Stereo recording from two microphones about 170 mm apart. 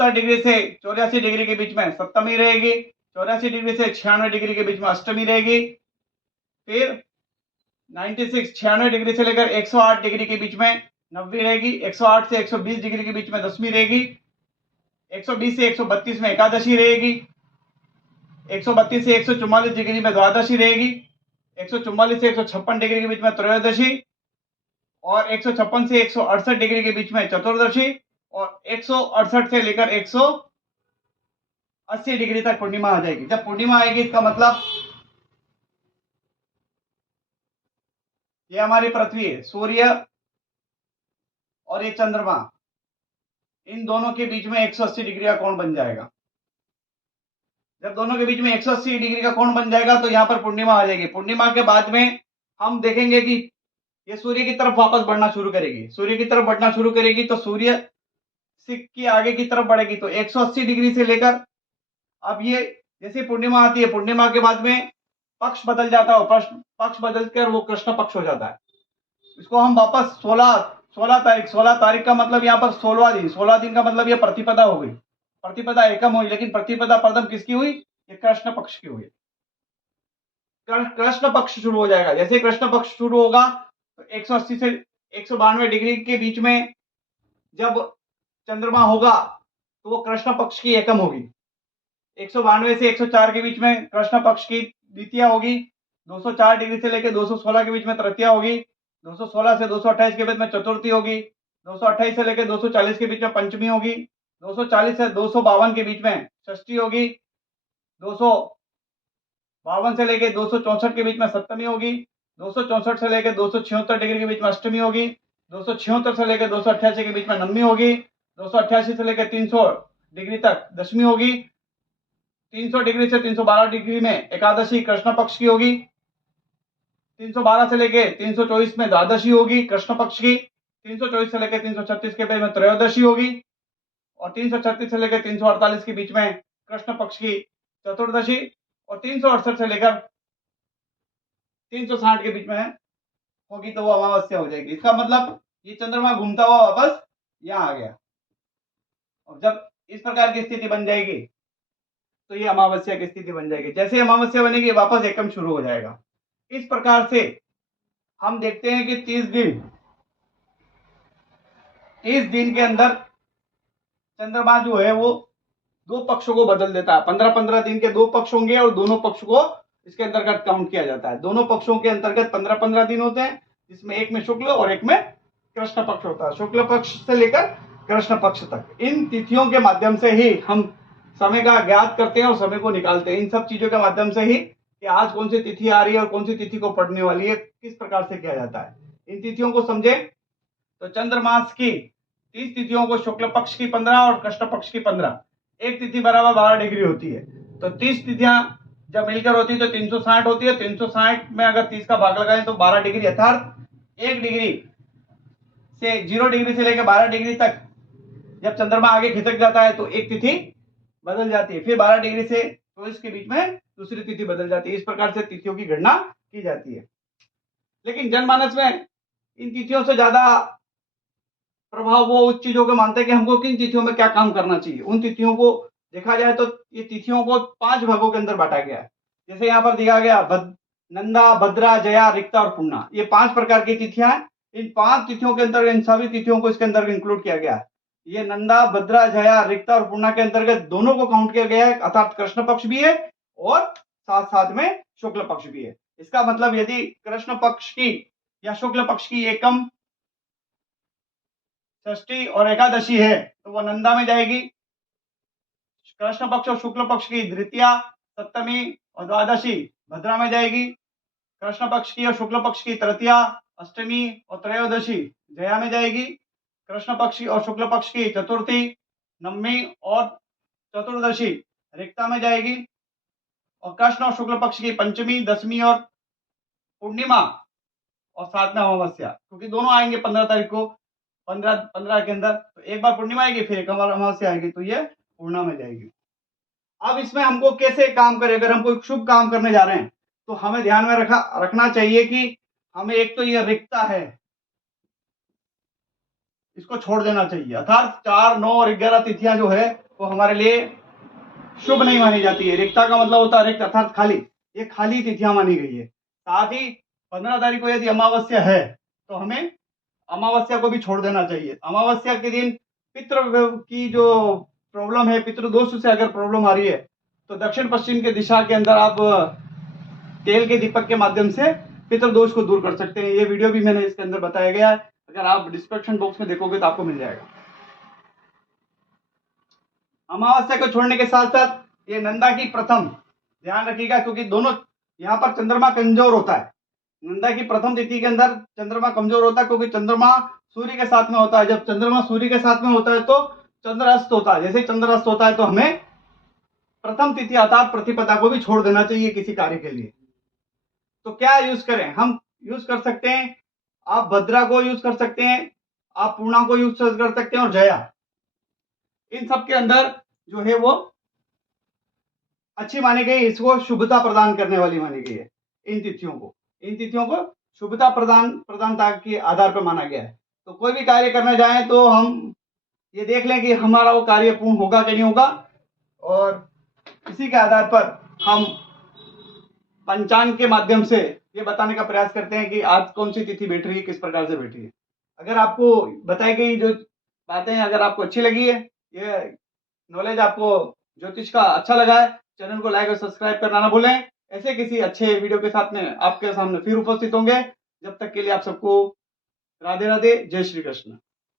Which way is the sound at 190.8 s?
5° left (ahead or behind).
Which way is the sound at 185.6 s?
20° left (ahead or behind).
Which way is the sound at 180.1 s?
Centre (ahead or behind).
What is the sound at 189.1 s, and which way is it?
Speech, 20° left (ahead or behind).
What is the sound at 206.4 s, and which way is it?
Speech, 20° left (ahead or behind).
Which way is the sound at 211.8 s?
20° left (ahead or behind).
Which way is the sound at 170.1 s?
30° left (ahead or behind).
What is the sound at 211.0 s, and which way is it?
A man's voice, 20° left (ahead or behind).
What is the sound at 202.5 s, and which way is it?
Speech, 20° left (ahead or behind).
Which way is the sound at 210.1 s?
Centre (ahead or behind).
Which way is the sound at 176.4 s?
20° left (ahead or behind).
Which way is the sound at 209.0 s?
20° left (ahead or behind).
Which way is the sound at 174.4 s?
20° left (ahead or behind).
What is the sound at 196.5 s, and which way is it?
Speech, 20° left (ahead or behind).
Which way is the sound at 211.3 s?
Centre (ahead or behind).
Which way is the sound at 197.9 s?
Centre (ahead or behind).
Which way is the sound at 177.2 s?
Centre (ahead or behind).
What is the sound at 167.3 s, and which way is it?
Speech, 25° left (ahead or behind).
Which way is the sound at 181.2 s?
20° left (ahead or behind).